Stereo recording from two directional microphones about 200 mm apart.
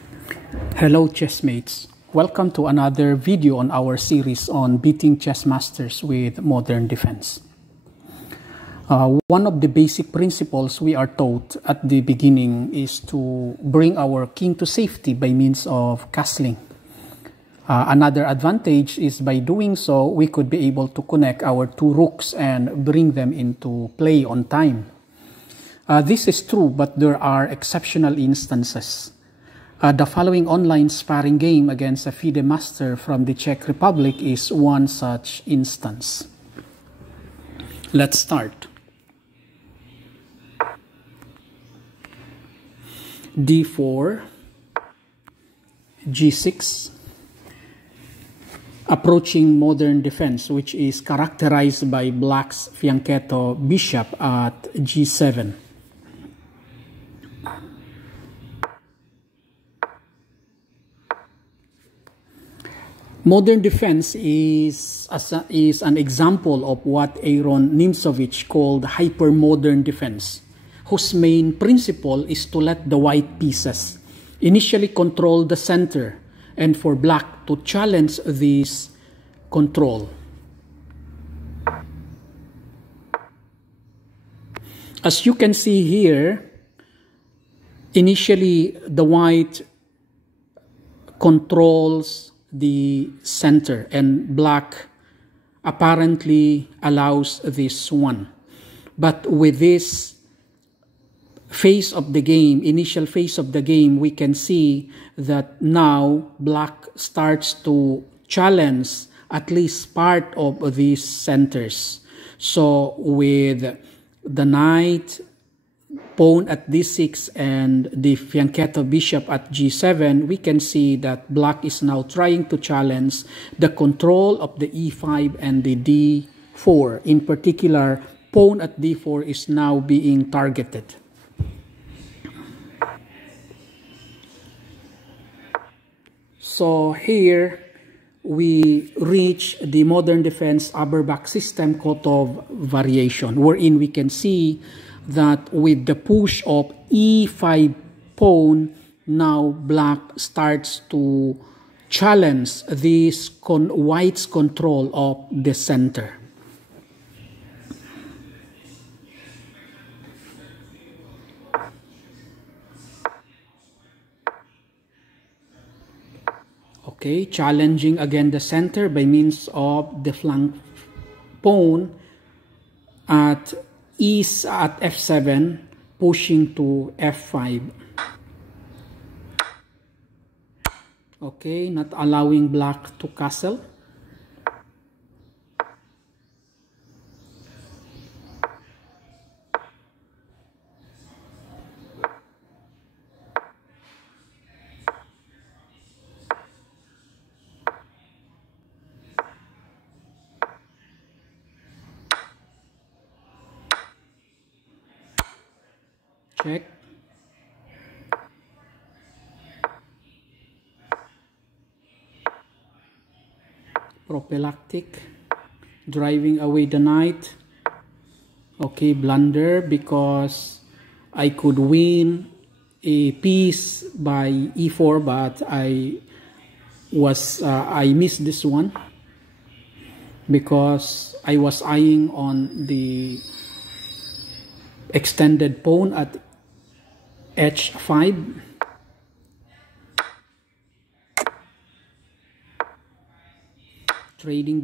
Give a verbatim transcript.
Hello chessmates, welcome to another video on our series on beating chess masters with modern defense. Uh, one of the basic principles we are taught at the beginning is to bring our king to safety by means of castling. Uh, another advantage is by doing so, we could be able to connect our two rooks and bring them into play on time. Uh, this is true, but there are exceptional instances. Uh, the following online sparring game against a FIDE master from the Czech Republic is one such instance. Let's start. d four, g six, approaching modern defense, which is characterized by black's fianchetto bishop at g seven. Modern defense is, a, is an example of what Aaron Nimzowitsch called hypermodern defense, whose main principle is to let the white pieces initially control the center and for black to challenge this control. As you can see here, initially the white controls the center and black apparently allows this one. But with this phase of the game, initial phase of the game, we can see that now black starts to challenge at least part of these centers. So with the knight, pawn at d six and the fianchetto bishop at g seven, we can see that black is now trying to challenge the control of the e five and the d four. In particular, pawn at d four is now being targeted. So here we reach the modern defense Averbach system Kotov variation, wherein we can see that with the push of e five pawn, now black starts to challenge this con white's control of the center. Okay, challenging again the center by means of the flank pawn at e at f seven, pushing to f five. Okay, not allowing black to castle. Check. Prophylactic. Driving away the knight. Okay, blunder because I could win a piece by e four, but I was uh, I missed this one because I was eyeing on the extended pawn at h five. Trading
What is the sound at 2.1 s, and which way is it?
Speech, 20° right (ahead or behind).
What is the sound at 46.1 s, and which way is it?
Speech, 15° left (ahead or behind).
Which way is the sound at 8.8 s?
15° left (ahead or behind).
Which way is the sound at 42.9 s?
Centre (ahead or behind).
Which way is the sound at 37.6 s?
Centre (ahead or behind).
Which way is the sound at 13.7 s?
Centre (ahead or behind).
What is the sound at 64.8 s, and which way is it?
Speech, 10° left (ahead or behind).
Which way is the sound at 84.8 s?
Centre (ahead or behind).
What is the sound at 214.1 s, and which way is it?
Speech, 10° right (ahead or behind).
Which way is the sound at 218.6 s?
10° right (ahead or behind).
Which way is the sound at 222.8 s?
10° right (ahead or behind).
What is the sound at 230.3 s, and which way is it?
Speech, 10° right (ahead or behind).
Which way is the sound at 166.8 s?
10° right (ahead or behind).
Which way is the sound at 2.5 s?
Centre (ahead or behind).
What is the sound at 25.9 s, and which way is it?
Speech, 10° left (ahead or behind).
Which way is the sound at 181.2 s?
10° right (ahead or behind).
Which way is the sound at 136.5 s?
10° right (ahead or behind).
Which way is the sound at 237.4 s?
10° right (ahead or behind).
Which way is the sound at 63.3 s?
35° left (ahead or behind).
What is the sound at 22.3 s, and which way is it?
Speech, 10° left (ahead or behind).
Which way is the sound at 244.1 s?
10° right (ahead or behind).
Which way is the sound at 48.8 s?
25° left (ahead or behind).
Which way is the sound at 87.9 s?
Centre (ahead or behind).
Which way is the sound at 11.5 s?
20° left (ahead or behind).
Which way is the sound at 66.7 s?
10° left (ahead or behind).